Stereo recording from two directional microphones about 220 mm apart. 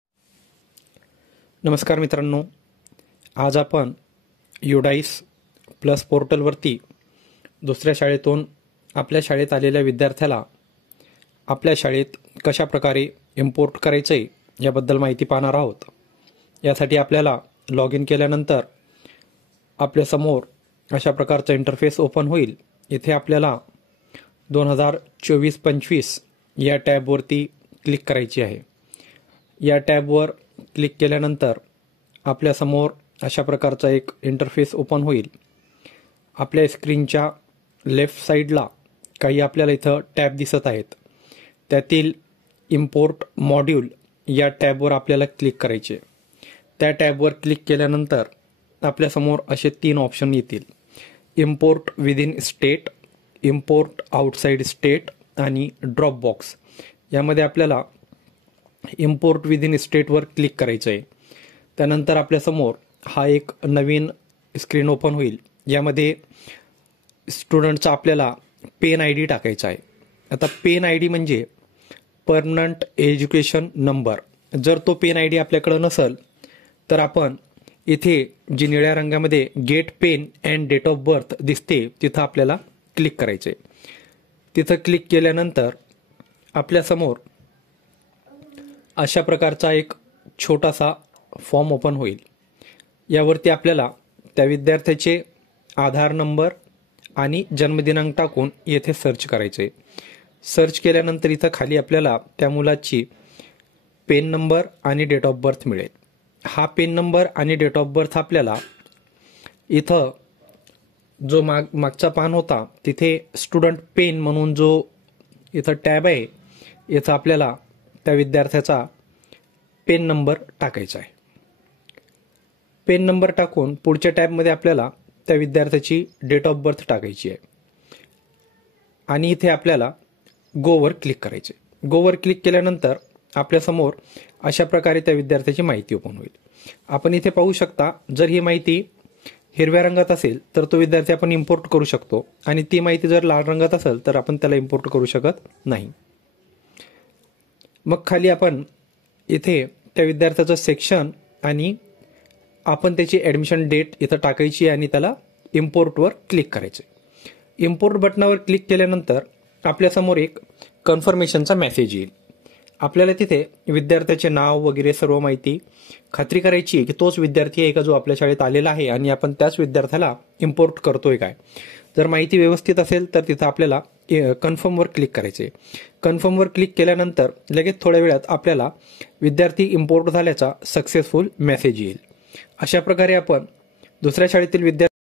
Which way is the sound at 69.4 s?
35° left (ahead or behind).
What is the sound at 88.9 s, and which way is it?
Speech, 35° left (ahead or behind).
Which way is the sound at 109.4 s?
40° left (ahead or behind).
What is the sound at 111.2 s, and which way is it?
Speech, 45° left (ahead or behind).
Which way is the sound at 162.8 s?
45° left (ahead or behind).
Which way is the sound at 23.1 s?
35° left (ahead or behind).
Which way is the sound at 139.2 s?
40° left (ahead or behind).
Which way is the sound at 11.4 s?
30° left (ahead or behind).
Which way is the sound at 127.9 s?
40° left (ahead or behind).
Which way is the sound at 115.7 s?
40° left (ahead or behind).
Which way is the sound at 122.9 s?
35° left (ahead or behind).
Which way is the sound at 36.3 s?
35° left (ahead or behind).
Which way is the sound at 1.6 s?
35° left (ahead or behind).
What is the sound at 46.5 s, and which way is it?
Speech, 35° left (ahead or behind).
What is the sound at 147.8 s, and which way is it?
Speech, 35° left (ahead or behind).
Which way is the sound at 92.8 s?
35° left (ahead or behind).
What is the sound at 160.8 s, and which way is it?
Speech, 20° left (ahead or behind).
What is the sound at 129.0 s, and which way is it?
Speech, 40° left (ahead or behind).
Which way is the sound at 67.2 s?
40° left (ahead or behind).